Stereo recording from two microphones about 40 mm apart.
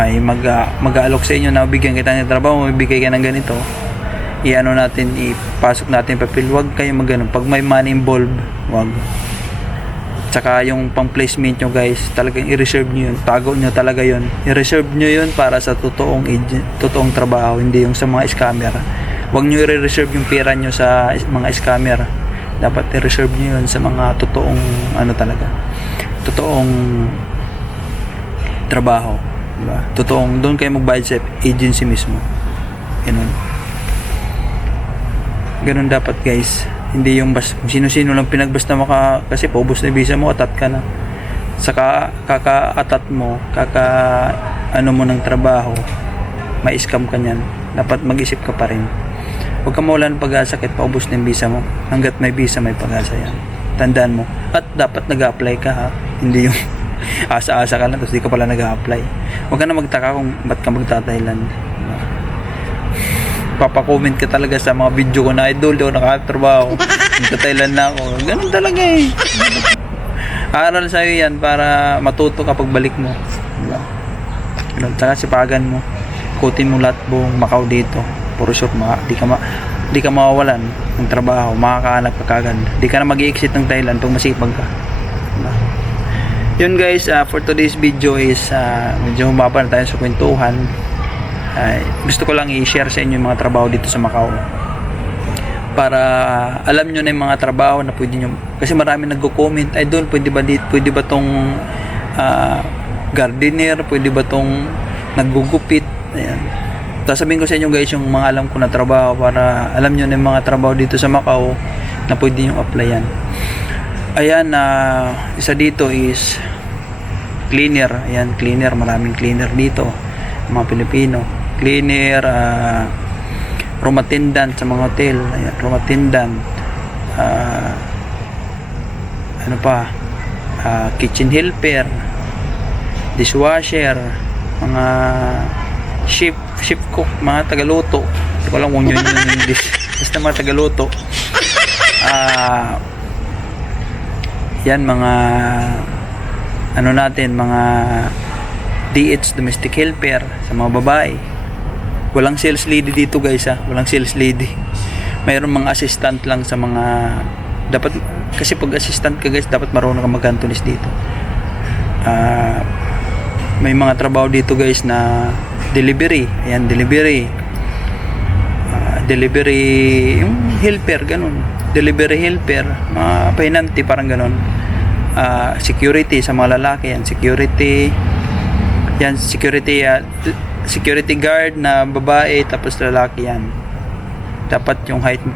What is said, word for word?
ay mag, uh, mag-aalok sa inyo na bigyan kita ng trabaho, magbigay ka ng ganito, i-ano natin, ipasok natin papel. Huwag kayo mag-ano. Pag may money involved, huwag. Tsaka yung pang placement nyo guys, talagang i-reserve nyo yun, tago nyo talaga yun, i-reserve nyo yun para sa totoong agent, totoong trabaho, hindi yung sa mga scammer. Huwag nyo i-reserve yung pera nyo sa mga scammer. Dapat i-reserve nyo yun sa mga totoong ano talaga, totoong trabaho, diba? Totoong, doon kayo magbayad sa agency mismo. Ganun. Ganun dapat guys. Hindi yung bas, sino-sino lang pinagbasta mo ka, kasi paubos na visa mo, atat ka na. Saka kaka-atat mo, kaka ano mo ng trabaho, may scam ka niyan. Dapat mag-isip ka pa rin. Huwag ka mawala ng pag-asa kahit paubos na yung visa mo. Hanggat may visa, may pag-asa yan. Tandaan mo. At dapat nag-apply ka ha. Hindi yung asa-asa ka lang tapos di ka pala nag-apply. Huwag ka na magtaka kung ba't ka magtatailan. Papakomment ka talaga sa mga video ko na idol, daw nakatrabaho, nagtatailan na ako. Ganun talaga eh. Aral sa'yo yan para matuto kapag balik mo. Diba? Ganun. Tsaka sipagan mo. Kutin mo lahat buong Macau dito. Puro sure, ma di ka, ma di ka mawawalan ng trabaho. Makakahanap ka kagad. Di ka na mag-i-exit ng Thailand pag masipag ka. Diba? Yun guys, uh, for today's video is uh, medyo humaba na tayo sa kwentuhan. Uh, gusto ko lang i-share sa inyo yung mga trabaho dito sa Macau para uh, alam nyo na yung mga trabaho na pwede nyo, kasi marami nagko-comment, ay doon pwede ba dito, pwede ba tong uh, gardener, pwede ba tong naggugupit. Ayan. Sasabihin ko sa inyo guys yung mga alam ko na trabaho para alam nyo na yung mga trabaho dito sa Macau na pwede nyo applyan. Ayan, uh, isa dito is cleaner. Ayan, cleaner, maraming cleaner dito, mga Pilipino. Cleaner, uh, room attendant sa mga hotel. Ayan, room attendant. Uh, ano pa? Uh, kitchen helper, dishwasher, mga chef, chef cook, mga tagaluto. Hindi ko lang kung yun yung English. Basta mga tagaluto. Uh, yan, mga ano natin, mga D H, domestic helper sa mga babae. Walang sales lady dito guys ha, walang sales lady. Mayroon mga assistant lang sa mga, dapat kasi pag assistant ka guys, dapat marunong ka mag-Cantonese dito. Uh, may mga trabaho dito guys na delivery. Ayan, delivery. Uh, delivery, yung helper, ganun. Delivery helper, mga pahinanti, parang ganun. Uh, security sa mga lalaki, yan, security. Yan, security, uh, security guard na babae, tapos lalaki yan. Dapat yung height mo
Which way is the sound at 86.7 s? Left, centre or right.
Centre.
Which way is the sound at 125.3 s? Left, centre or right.
Centre.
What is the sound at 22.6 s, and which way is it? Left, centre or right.
Speech, left.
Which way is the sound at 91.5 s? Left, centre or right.
Centre.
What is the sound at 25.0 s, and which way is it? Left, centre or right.
A man's voice, centre.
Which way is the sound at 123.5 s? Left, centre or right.
Left.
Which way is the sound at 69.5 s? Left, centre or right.
Centre.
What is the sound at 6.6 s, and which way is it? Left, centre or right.
Speech, left.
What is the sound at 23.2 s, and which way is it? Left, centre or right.
A man's voice, centre.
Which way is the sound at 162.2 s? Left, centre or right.
Centre.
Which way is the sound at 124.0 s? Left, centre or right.
Centre.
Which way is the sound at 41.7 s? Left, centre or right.
Centre.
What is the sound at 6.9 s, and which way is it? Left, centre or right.
Speech, centre.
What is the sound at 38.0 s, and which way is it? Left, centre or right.
A man's voice, centre.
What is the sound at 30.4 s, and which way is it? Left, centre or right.
A man's voice, centre.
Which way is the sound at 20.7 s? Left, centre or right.
Left.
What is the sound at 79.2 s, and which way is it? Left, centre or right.
Speech, centre.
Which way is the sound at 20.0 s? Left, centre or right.
Centre.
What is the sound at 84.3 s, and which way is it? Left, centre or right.
Speech, centre.